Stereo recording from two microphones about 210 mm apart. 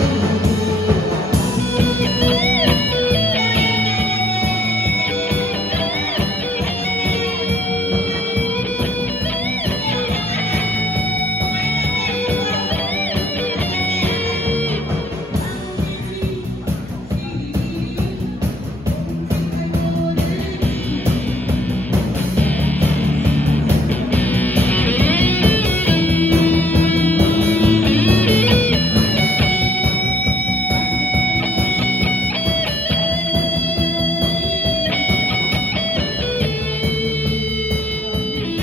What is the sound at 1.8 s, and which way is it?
Music, 10° left (ahead or behind).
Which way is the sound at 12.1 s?
10° left (ahead or behind).